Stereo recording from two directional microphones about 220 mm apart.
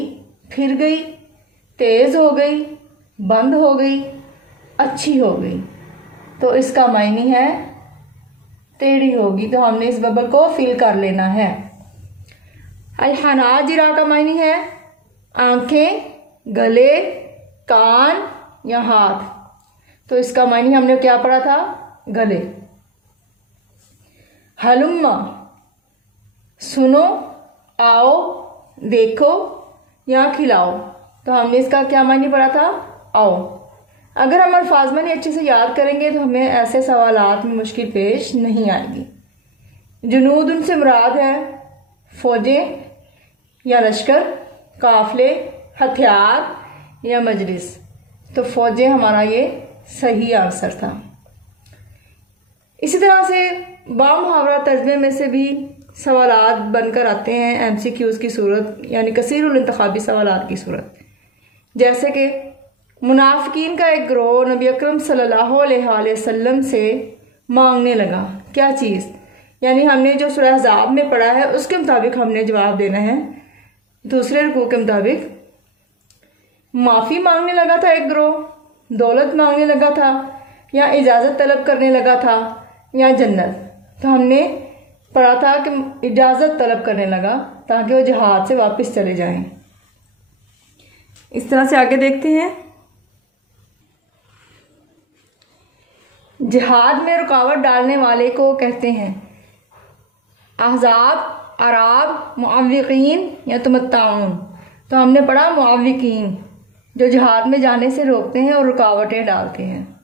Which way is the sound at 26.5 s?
45° right (ahead or behind).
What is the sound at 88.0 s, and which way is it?
A woman's voice, 40° right (ahead or behind).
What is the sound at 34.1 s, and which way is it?
A woman's voice, 45° right (ahead or behind).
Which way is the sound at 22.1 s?
45° right (ahead or behind).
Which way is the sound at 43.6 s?
45° right (ahead or behind).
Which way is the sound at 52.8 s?
45° right (ahead or behind).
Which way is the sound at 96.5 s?
45° right (ahead or behind).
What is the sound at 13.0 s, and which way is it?
A woman's voice, 45° right (ahead or behind).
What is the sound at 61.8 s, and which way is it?
A woman's voice, 45° right (ahead or behind).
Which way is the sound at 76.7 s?
40° right (ahead or behind).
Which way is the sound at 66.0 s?
40° right (ahead or behind).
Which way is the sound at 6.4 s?
45° right (ahead or behind).